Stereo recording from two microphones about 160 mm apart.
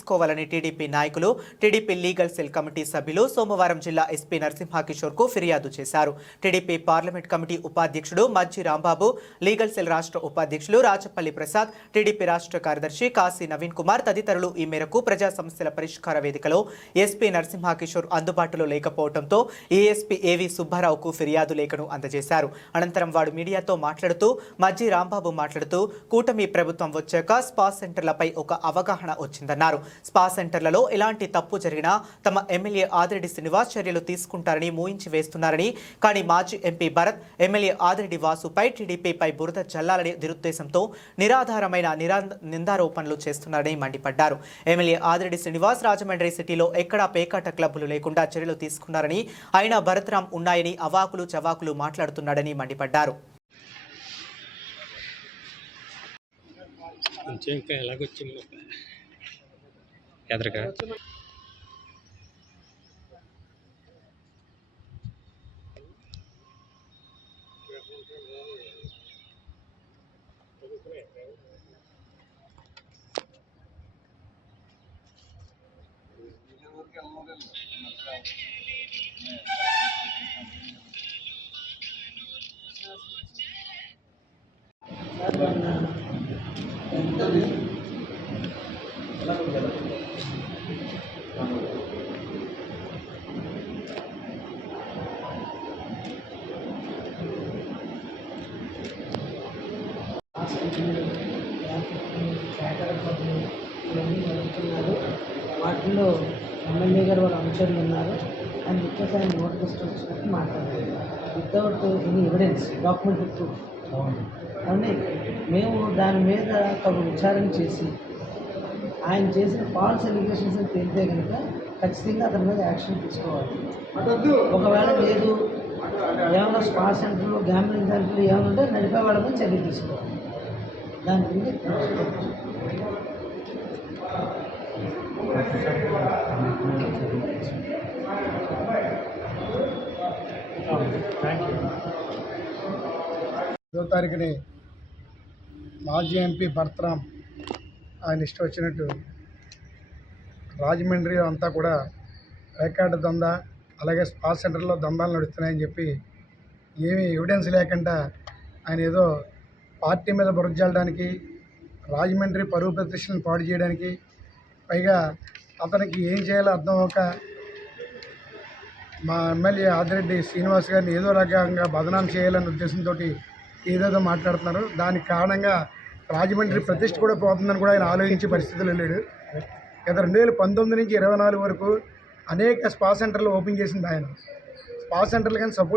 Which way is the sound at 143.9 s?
30° left (ahead or behind).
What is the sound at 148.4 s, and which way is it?
Speech, centre (ahead or behind).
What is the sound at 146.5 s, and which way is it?
A man's voice, 15° left (ahead or behind).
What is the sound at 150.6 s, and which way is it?
A man's voice, 10° left (ahead or behind).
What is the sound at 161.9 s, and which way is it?
A man's voice, 10° left (ahead or behind).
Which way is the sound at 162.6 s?
10° left (ahead or behind).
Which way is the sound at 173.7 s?
Centre (ahead or behind).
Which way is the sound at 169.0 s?
5° left (ahead or behind).